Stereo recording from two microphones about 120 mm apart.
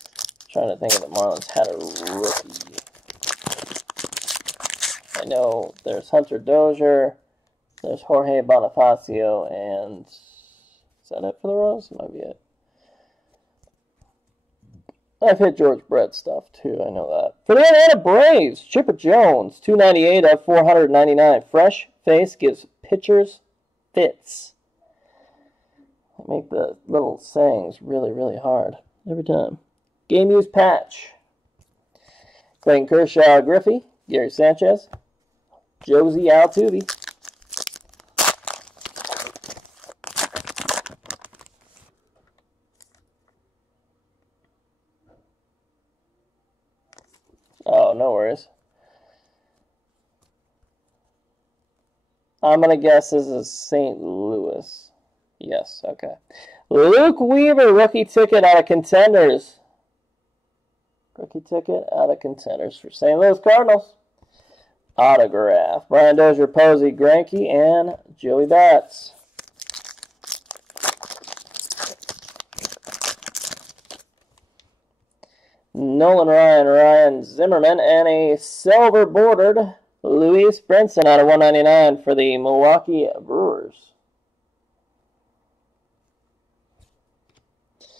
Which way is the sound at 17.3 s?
5° right (ahead or behind).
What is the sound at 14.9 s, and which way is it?
Speech, centre (ahead or behind).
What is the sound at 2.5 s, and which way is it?
Crunch, centre (ahead or behind).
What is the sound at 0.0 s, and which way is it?
Speech, centre (ahead or behind).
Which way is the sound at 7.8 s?
10° right (ahead or behind).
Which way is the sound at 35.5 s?
Centre (ahead or behind).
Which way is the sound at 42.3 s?
30° left (ahead or behind).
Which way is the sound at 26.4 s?
15° right (ahead or behind).